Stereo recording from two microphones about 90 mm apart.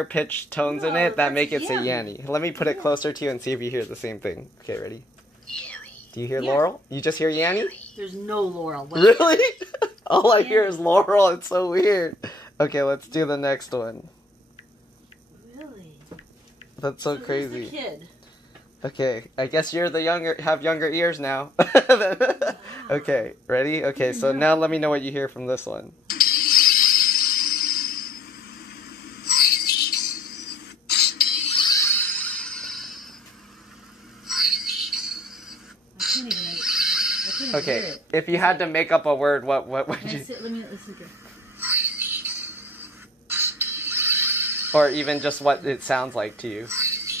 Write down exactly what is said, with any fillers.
pitch tones no, in it that make it say Yanny. Let me put it closer to you and see if you hear the same thing. Okay, ready? Do you hear yeah. Laurel? You just hear Yanny? There's no Laurel. What really? All I yeah. hear is Laurel. It's so weird. Okay, let's do the next one. Really? That's so, so crazy. Who's the kid? Okay, I guess you're the younger, have younger ears now. Okay, ready? Okay, so now let me know what you hear from this one. I can't even, I can't okay, even hear it. If you had to make up a word, what, what would you... Sit, let me, listen to it. Or even just what it sounds like to you.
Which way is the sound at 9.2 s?
60° left (ahead or behind).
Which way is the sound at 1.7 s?
40° left (ahead or behind).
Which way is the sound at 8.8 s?
5° left (ahead or behind).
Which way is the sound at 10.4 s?
30° left (ahead or behind).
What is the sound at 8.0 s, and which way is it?
Speech, 10° right (ahead or behind).